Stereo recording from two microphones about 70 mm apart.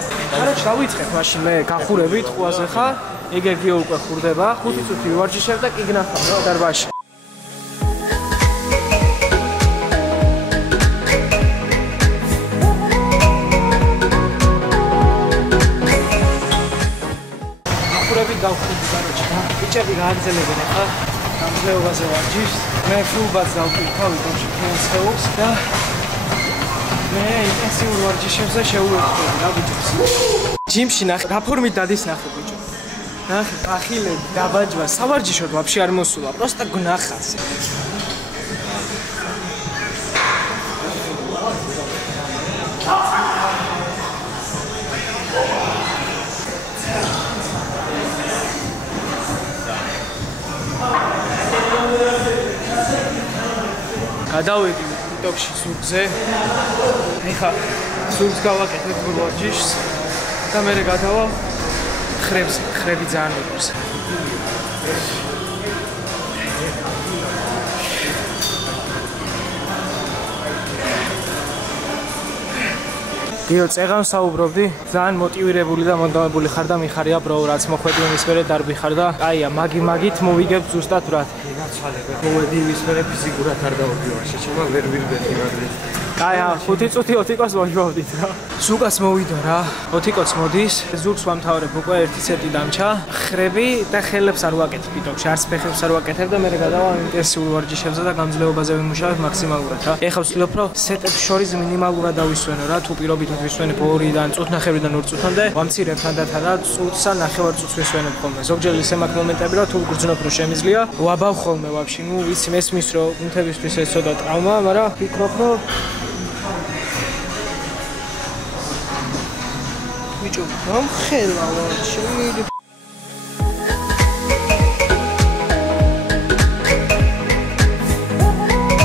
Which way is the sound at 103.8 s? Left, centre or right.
Centre.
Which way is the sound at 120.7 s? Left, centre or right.
Centre.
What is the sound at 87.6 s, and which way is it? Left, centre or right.
Speech, centre.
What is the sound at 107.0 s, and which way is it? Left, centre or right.
Speech, centre.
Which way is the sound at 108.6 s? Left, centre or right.
Centre.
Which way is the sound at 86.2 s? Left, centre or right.
Centre.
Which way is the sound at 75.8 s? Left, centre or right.
Centre.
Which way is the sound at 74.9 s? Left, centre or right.
Right.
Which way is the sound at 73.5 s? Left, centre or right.
Right.